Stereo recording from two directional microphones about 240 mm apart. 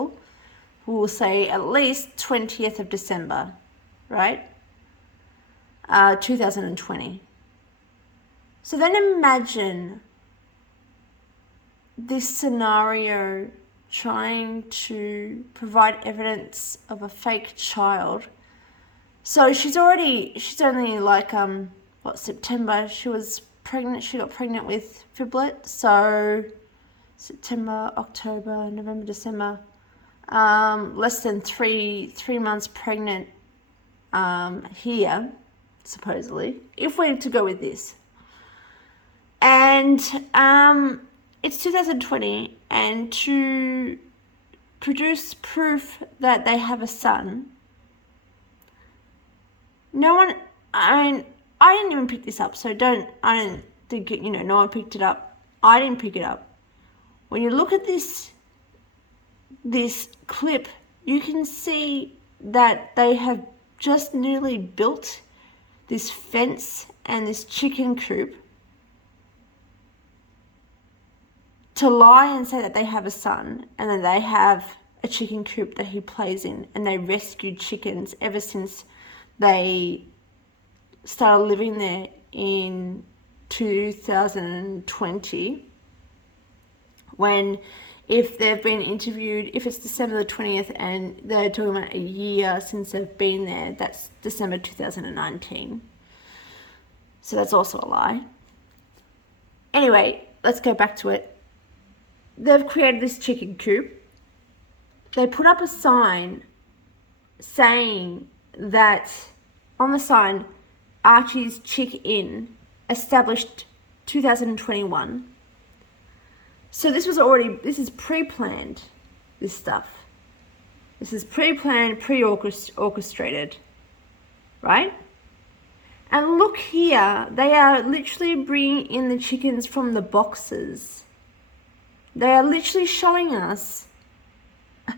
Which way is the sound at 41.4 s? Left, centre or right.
Left.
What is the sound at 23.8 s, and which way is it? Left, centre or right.
A woman's voice, centre.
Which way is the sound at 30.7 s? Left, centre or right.
Left.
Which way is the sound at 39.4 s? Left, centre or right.
Left.